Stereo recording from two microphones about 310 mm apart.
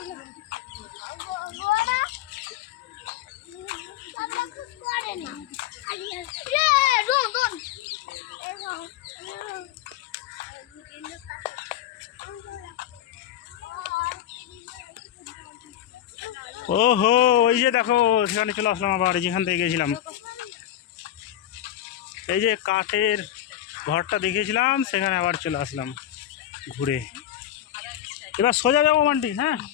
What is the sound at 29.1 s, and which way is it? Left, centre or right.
Speech, left.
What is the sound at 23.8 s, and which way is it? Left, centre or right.
Speech, left.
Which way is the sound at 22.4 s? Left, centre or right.
Left.